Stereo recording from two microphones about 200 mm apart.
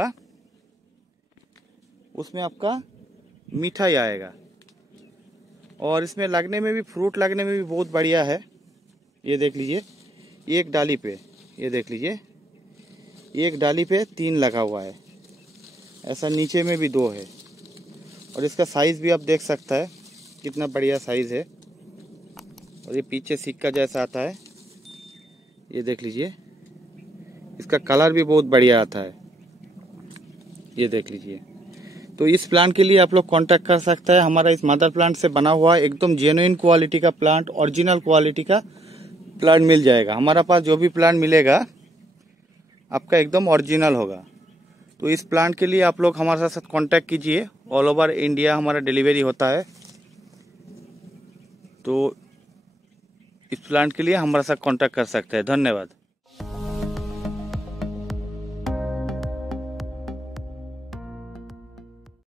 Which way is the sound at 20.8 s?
15° right (ahead or behind).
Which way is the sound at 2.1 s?
20° right (ahead or behind).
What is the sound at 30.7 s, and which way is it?
A man's voice, 25° right (ahead or behind).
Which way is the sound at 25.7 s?
20° right (ahead or behind).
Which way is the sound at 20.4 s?
15° right (ahead or behind).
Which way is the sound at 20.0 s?
15° right (ahead or behind).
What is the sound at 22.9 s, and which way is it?
Speech, 10° right (ahead or behind).